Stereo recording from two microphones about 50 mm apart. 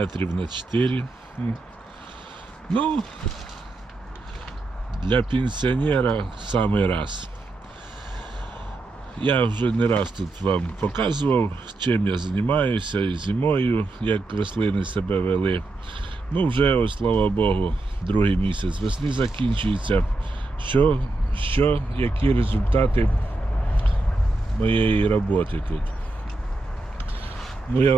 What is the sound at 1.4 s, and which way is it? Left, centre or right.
Speech, left.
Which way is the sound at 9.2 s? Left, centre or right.
Left.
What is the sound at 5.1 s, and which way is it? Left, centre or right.
Speech, left.